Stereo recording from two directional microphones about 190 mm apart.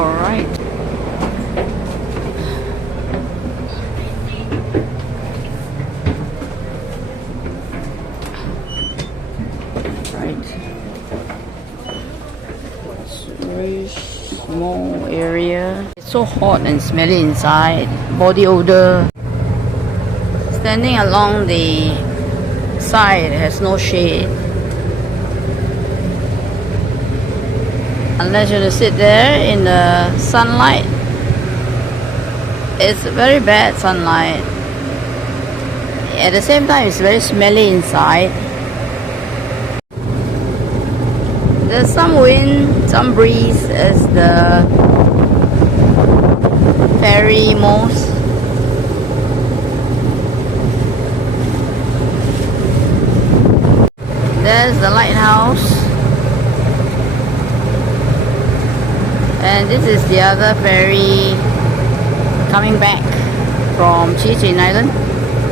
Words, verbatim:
All right. Right. It's a very small area. It's so hot and smelly inside. Body odor. Standing along the side has no shade. Unless you want to sit there in the sunlight. It's very bad sunlight. At the same time, it's very smelly inside. There's some wind, some breeze as the ferry moves. There's the lighthouse. And this is the other ferry coming back from Chi Chin Island.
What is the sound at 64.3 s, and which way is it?
Speech, 20° right (ahead or behind).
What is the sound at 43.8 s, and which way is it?
Speech, 10° right (ahead or behind).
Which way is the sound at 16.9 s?
15° right (ahead or behind).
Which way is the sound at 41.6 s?
15° right (ahead or behind).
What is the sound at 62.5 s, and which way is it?
Speech, 25° right (ahead or behind).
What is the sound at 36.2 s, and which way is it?
Speech, 20° right (ahead or behind).